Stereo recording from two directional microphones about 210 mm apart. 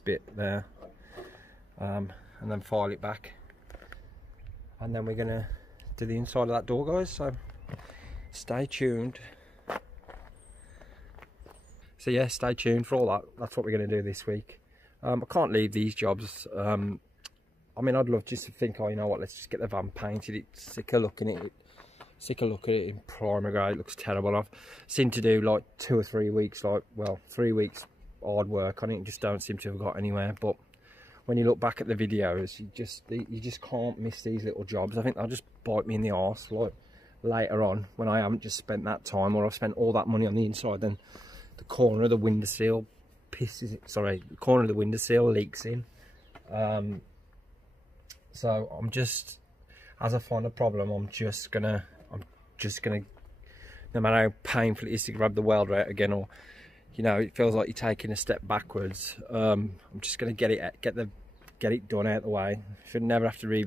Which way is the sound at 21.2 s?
15° left (ahead or behind).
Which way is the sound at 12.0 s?
Centre (ahead or behind).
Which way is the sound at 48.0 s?
15° right (ahead or behind).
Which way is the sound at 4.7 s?
15° right (ahead or behind).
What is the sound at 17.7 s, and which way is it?
Speech, 10° right (ahead or behind).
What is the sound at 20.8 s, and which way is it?
Speech, 15° left (ahead or behind).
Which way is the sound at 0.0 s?
10° right (ahead or behind).